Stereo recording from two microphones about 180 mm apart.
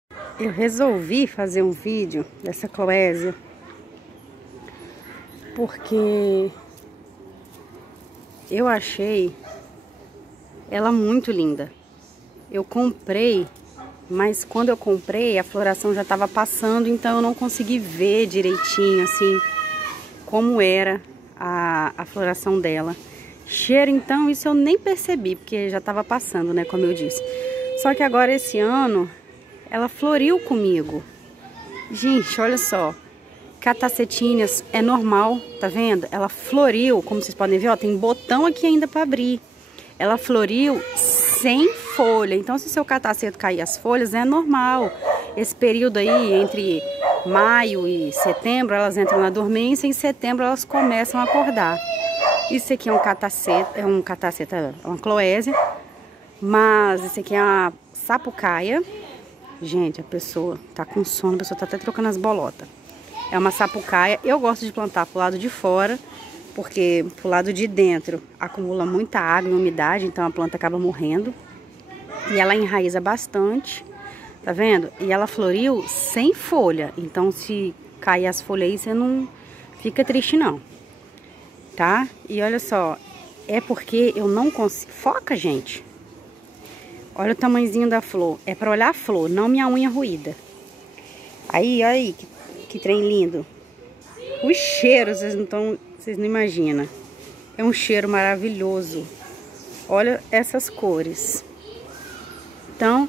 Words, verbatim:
Eu resolvi fazer um vídeo dessa cloésia porque eu achei ela muito linda. Eu comprei, mas quando eu comprei a floração já estava passando, então eu não consegui ver direitinho assim como era a, a floração dela. Cheiro, então, isso eu nem percebi, porque já estava passando, né, como eu disse. Só que agora, esse ano, ela floriu comigo. Gente, olha só. Catacetinhas é normal, tá vendo? Ela floriu, como vocês podem ver, ó, tem botão aqui ainda para abrir. Ela floriu sem folha. Então, se o seu cataceto cair as folhas, é normal. Esse período aí, entre maio e setembro, elas entram na dormência. Em setembro, elas começam a acordar. Isso aqui é um cataceto, é um cataceto, é uma cloésia. Mas esse aqui é uma sapucaia. Gente, a pessoa tá com sono, a pessoa tá até trocando as bolotas. É uma sapucaia. Eu gosto de plantar pro lado de fora, porque pro lado de dentro acumula muita água e umidade, então a planta acaba morrendo. E ela enraiza bastante, tá vendo? E ela floriu sem folha, então se cair as folhas aí, você não fica triste não, tá? E olha só, é porque eu não consigo... Foca, gente! Olha o tamanhozinho da flor. É pra olhar a flor, não minha unha ruída. Aí, olha aí, que, que trem lindo. O cheiro, vocês não estão... Vocês não imaginam. É um cheiro maravilhoso. Olha essas cores. Então,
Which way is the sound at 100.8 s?
5° right (ahead or behind).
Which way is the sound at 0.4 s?
10° left (ahead or behind).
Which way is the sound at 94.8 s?
10° left (ahead or behind).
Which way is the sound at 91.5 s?
10° left (ahead or behind).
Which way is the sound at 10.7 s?
5° left (ahead or behind).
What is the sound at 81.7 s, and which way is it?
Speech, 10° left (ahead or behind).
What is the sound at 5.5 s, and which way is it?
Speech, 20° left (ahead or behind).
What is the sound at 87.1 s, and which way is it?
Speech, 5° left (ahead or behind).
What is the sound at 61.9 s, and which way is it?
A woman's voice, 5° left (ahead or behind).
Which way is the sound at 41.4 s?
5° left (ahead or behind).